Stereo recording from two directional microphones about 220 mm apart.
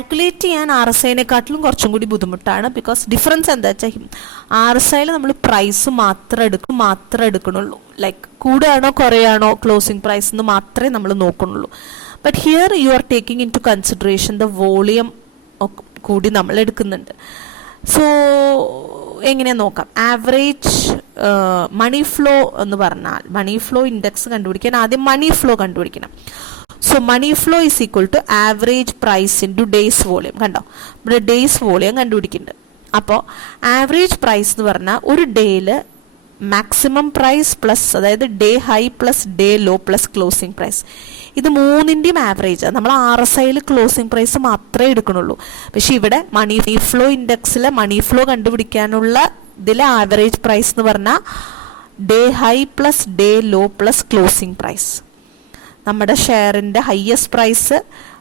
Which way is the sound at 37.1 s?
45° right (ahead or behind).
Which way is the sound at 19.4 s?
45° right (ahead or behind).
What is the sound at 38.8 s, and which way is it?
Speech, 45° right (ahead or behind).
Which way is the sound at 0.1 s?
45° right (ahead or behind).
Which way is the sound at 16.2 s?
45° right (ahead or behind).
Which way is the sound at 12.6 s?
45° right (ahead or behind).